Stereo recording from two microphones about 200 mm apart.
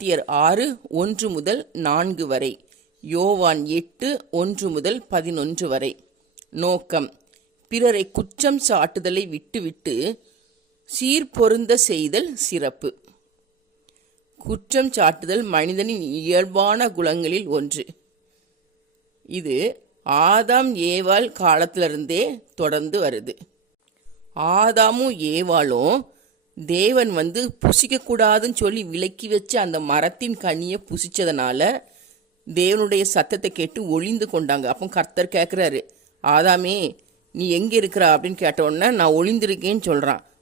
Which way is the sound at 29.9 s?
40° right (ahead or behind).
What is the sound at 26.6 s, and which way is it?
Speech, 45° right (ahead or behind).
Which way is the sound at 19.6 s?
45° right (ahead or behind).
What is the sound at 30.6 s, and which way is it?
Speech, 50° right (ahead or behind).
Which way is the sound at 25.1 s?
45° right (ahead or behind).